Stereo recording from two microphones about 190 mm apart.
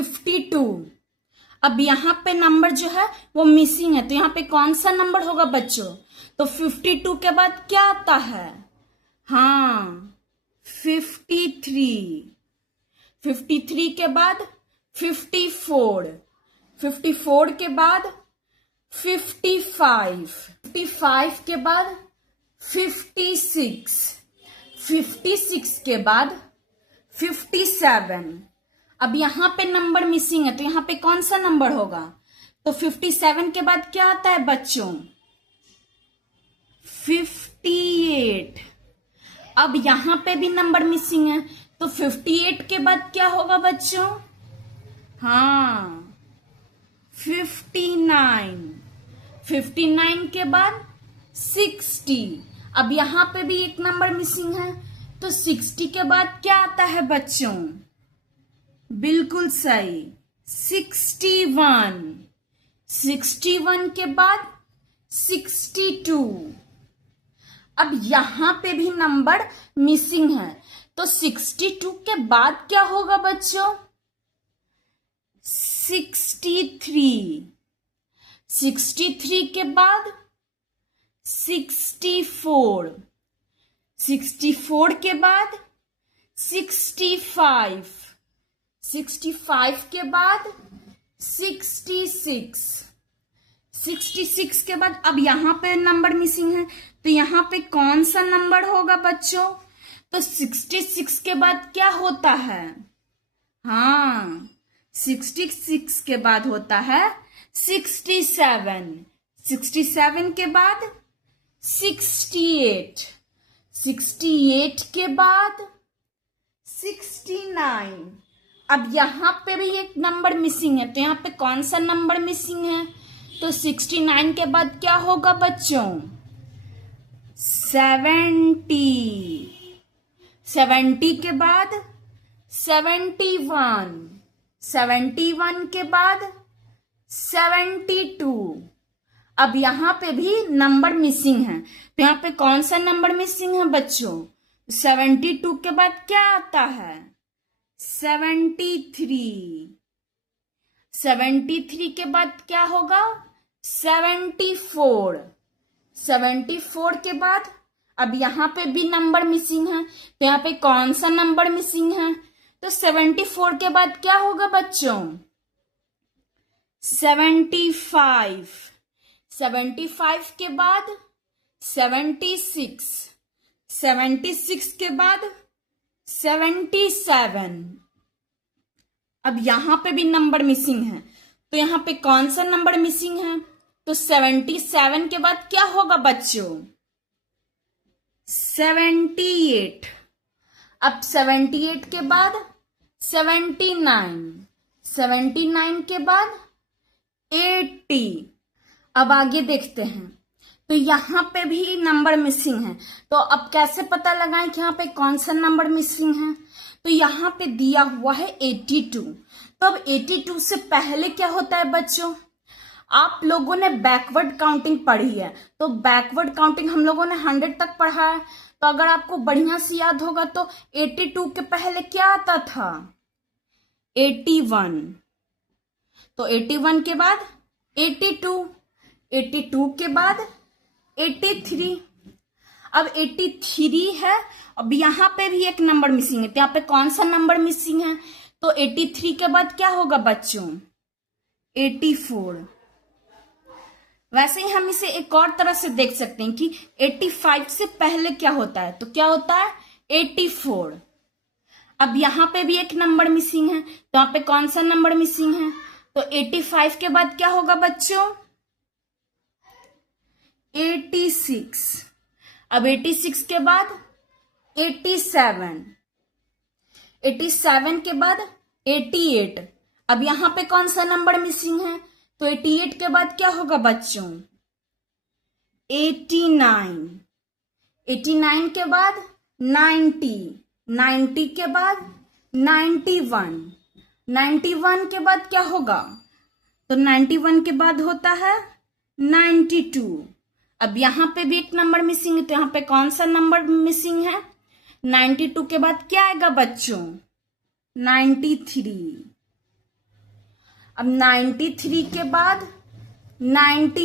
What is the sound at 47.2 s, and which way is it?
A woman's voice, 45° right (ahead or behind).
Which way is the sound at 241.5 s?
45° right (ahead or behind).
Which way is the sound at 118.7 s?
15° right (ahead or behind).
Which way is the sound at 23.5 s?
20° right (ahead or behind).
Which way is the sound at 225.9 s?
25° right (ahead or behind).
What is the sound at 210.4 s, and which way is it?
A woman's voice, 15° right (ahead or behind).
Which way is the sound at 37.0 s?
40° right (ahead or behind).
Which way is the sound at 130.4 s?
35° right (ahead or behind).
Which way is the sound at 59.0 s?
50° right (ahead or behind).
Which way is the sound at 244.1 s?
40° right (ahead or behind).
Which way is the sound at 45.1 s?
45° right (ahead or behind).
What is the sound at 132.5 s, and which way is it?
A woman's voice, 30° right (ahead or behind).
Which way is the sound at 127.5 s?
40° right (ahead or behind).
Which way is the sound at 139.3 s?
15° right (ahead or behind).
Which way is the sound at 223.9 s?
30° right (ahead or behind).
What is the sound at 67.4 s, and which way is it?
A woman's voice, 20° right (ahead or behind).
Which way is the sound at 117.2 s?
10° right (ahead or behind).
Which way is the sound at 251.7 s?
40° right (ahead or behind).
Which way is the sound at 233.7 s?
35° right (ahead or behind).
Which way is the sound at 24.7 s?
20° right (ahead or behind).